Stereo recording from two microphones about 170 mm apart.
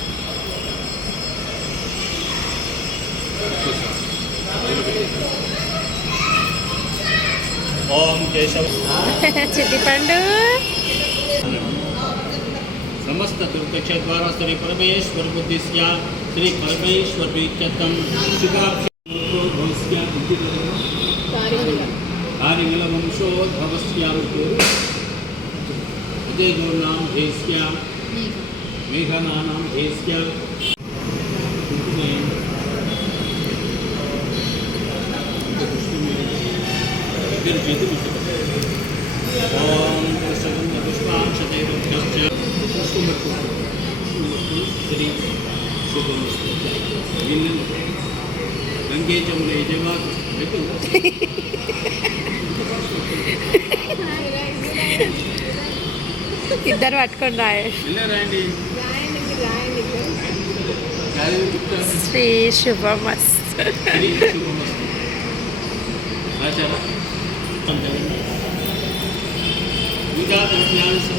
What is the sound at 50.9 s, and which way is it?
Speech, 15° right (ahead or behind).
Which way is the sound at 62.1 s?
15° right (ahead or behind).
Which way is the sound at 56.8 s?
10° right (ahead or behind).